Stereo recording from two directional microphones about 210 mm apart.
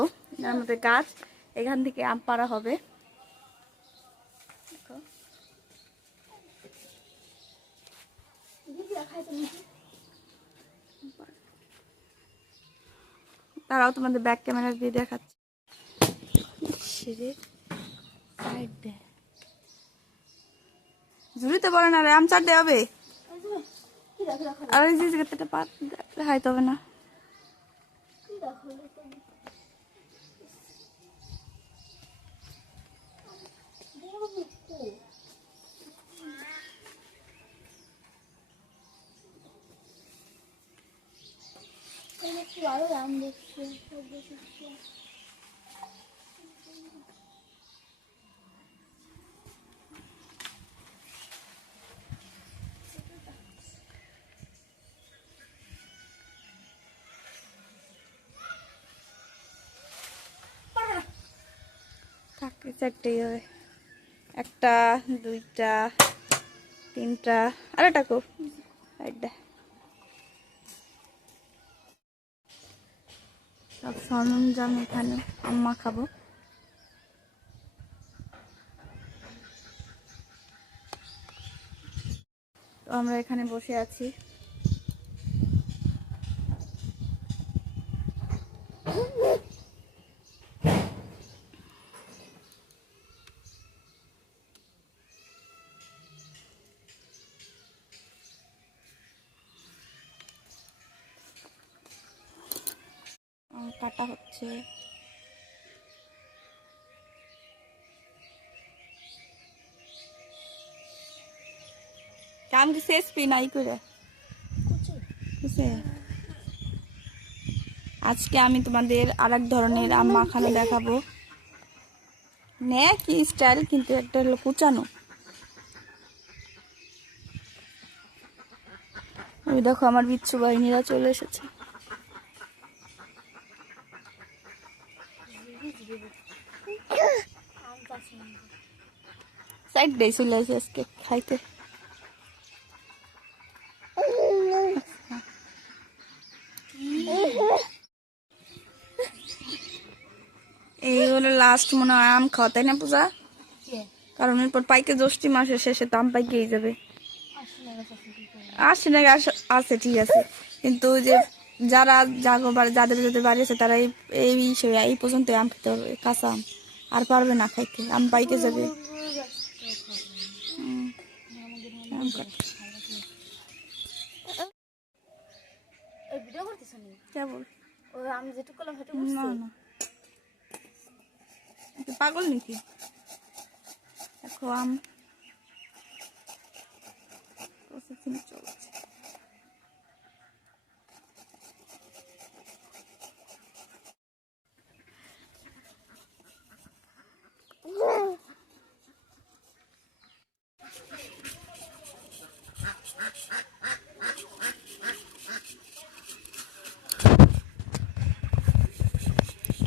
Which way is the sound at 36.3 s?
20° right (ahead or behind).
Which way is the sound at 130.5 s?
25° right (ahead or behind).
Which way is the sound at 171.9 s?
20° right (ahead or behind).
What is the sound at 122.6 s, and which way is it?
A woman's voice, 25° right (ahead or behind).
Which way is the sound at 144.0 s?
20° right (ahead or behind).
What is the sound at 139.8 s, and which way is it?
A woman's voice, 30° right (ahead or behind).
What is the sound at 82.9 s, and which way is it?
Speech, 10° right (ahead or behind).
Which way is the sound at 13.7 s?
Centre (ahead or behind).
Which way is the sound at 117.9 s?
25° right (ahead or behind).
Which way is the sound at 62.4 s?
5° left (ahead or behind).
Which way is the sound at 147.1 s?
25° right (ahead or behind).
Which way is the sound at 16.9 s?
Centre (ahead or behind).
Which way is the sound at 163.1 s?
20° right (ahead or behind).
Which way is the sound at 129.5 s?
25° right (ahead or behind).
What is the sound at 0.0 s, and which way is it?
A woman's voice, 5° right (ahead or behind).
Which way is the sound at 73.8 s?
15° left (ahead or behind).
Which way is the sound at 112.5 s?
30° right (ahead or behind).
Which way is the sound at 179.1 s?
15° right (ahead or behind).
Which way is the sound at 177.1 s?
15° right (ahead or behind).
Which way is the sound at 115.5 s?
30° right (ahead or behind).